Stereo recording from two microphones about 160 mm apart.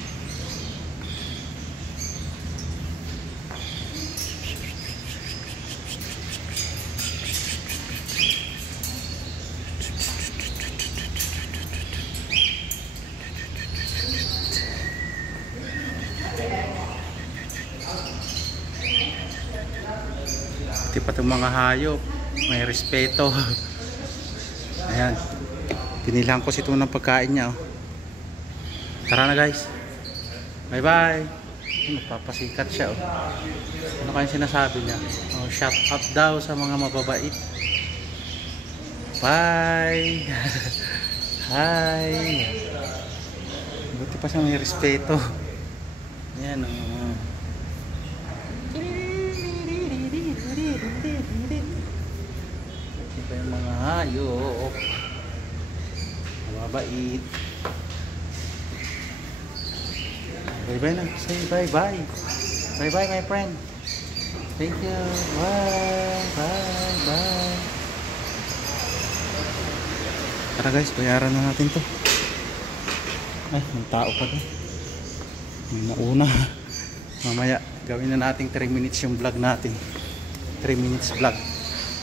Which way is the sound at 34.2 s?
5° right (ahead or behind).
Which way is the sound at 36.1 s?
Centre (ahead or behind).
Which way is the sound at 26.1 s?
20° left (ahead or behind).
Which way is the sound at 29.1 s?
10° left (ahead or behind).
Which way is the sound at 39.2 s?
5° left (ahead or behind).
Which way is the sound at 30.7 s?
Centre (ahead or behind).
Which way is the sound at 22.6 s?
5° left (ahead or behind).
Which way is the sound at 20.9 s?
5° left (ahead or behind).